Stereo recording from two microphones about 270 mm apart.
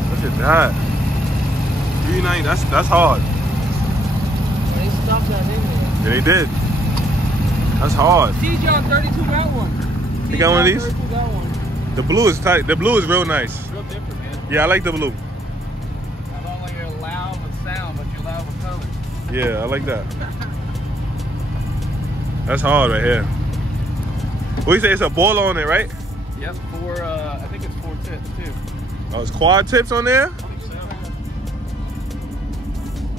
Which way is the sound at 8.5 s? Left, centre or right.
Right.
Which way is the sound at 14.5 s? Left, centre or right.
Centre.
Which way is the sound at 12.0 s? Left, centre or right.
Centre.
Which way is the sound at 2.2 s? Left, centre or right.
Centre.